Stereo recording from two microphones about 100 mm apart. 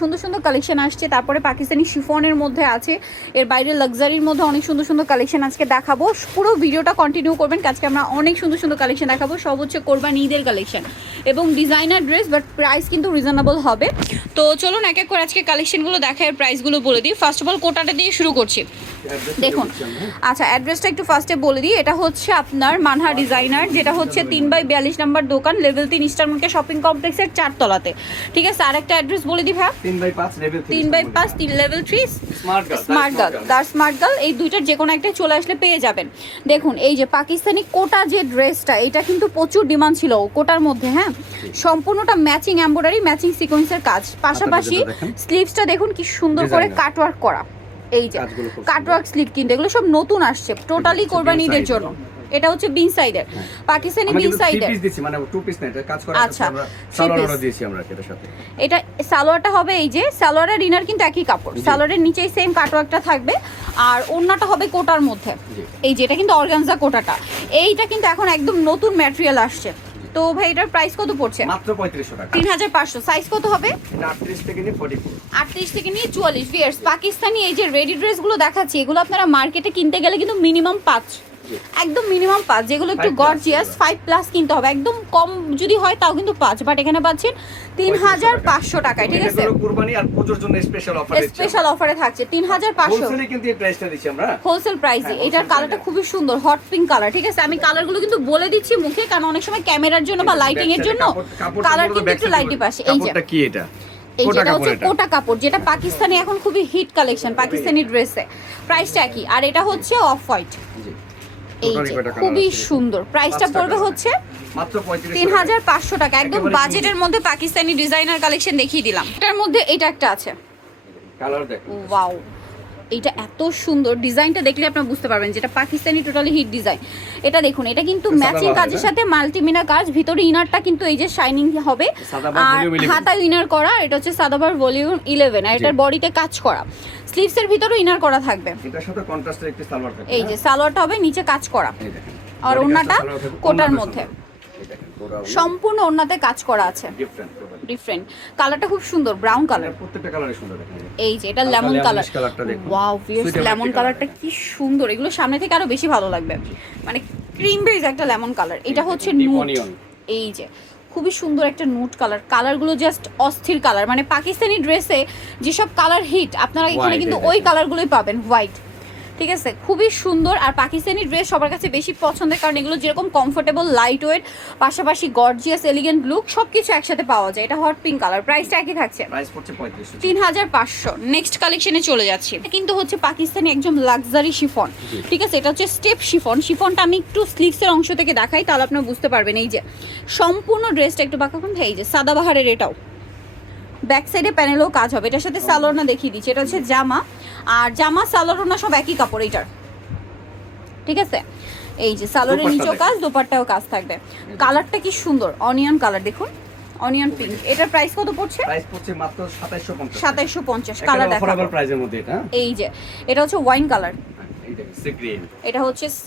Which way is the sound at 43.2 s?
35° left (ahead or behind).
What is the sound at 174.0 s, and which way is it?
A woman's voice, 40° left (ahead or behind).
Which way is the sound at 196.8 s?
25° left (ahead or behind).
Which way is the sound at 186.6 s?
70° left (ahead or behind).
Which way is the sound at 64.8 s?
60° left (ahead or behind).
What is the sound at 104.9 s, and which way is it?
A woman's voice, 35° left (ahead or behind).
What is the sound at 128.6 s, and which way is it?
A woman's voice, 30° left (ahead or behind).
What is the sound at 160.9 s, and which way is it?
A woman's voice, 40° left (ahead or behind).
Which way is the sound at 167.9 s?
40° left (ahead or behind).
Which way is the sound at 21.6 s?
35° left (ahead or behind).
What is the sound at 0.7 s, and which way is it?
A woman's voice, 45° left (ahead or behind).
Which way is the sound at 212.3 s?
55° left (ahead or behind).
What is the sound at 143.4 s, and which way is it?
A woman's voice, 60° left (ahead or behind).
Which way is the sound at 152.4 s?
20° left (ahead or behind).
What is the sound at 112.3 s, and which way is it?
Speech, 55° left (ahead or behind).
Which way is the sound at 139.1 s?
15° left (ahead or behind).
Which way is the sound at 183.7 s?
55° left (ahead or behind).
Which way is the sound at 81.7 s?
45° left (ahead or behind).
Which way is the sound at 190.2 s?
55° left (ahead or behind).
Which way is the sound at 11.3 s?
65° left (ahead or behind).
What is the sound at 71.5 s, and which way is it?
Speech, 15° left (ahead or behind).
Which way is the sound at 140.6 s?
50° left (ahead or behind).